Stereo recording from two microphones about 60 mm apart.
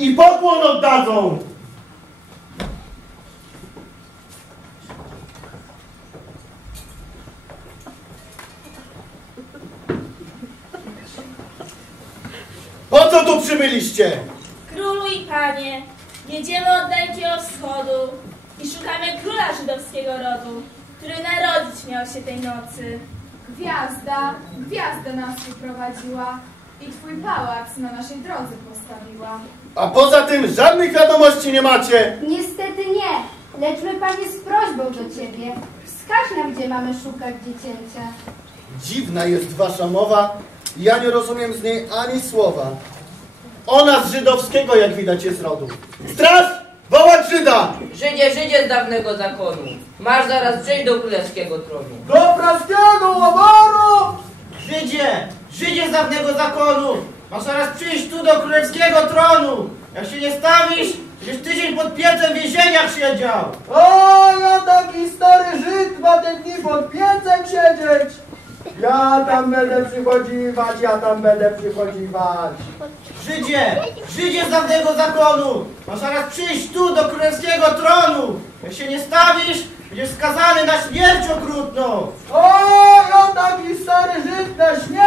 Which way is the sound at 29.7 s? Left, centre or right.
Centre.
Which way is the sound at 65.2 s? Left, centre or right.
Centre.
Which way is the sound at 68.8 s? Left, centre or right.
Centre.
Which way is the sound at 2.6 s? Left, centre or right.
Centre.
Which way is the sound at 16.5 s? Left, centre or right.
Centre.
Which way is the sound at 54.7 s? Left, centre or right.
Centre.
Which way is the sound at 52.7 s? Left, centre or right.
Centre.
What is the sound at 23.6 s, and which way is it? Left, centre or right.
A woman's voice, left.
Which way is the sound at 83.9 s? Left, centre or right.
Centre.